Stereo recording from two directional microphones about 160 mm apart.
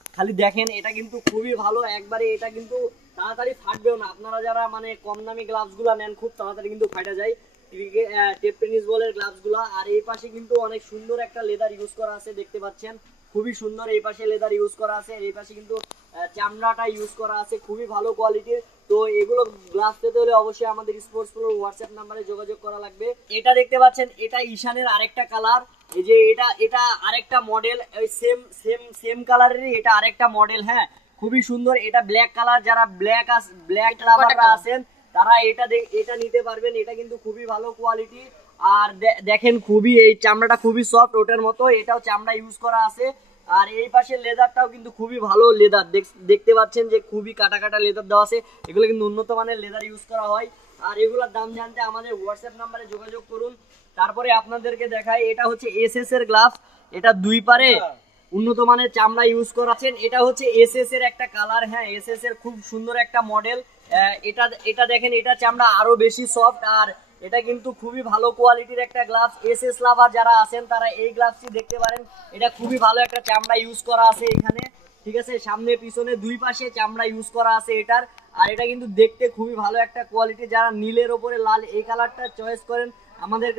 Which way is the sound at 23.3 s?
30° right (ahead or behind).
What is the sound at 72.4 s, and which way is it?
A man's voice, 10° right (ahead or behind).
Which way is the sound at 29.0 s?
35° right (ahead or behind).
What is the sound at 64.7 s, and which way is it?
Speech, 20° right (ahead or behind).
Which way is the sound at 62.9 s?
10° right (ahead or behind).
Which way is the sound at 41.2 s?
50° right (ahead or behind).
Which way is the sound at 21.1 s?
20° right (ahead or behind).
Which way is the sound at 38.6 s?
5° right (ahead or behind).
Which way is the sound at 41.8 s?
20° right (ahead or behind).